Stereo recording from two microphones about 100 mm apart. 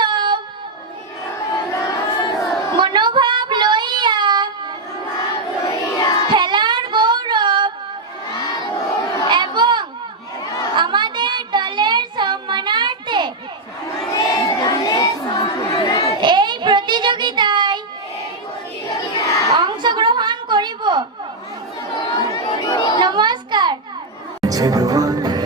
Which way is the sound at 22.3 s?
35° left (ahead or behind).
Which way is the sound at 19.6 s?
50° right (ahead or behind).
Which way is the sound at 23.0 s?
50° right (ahead or behind).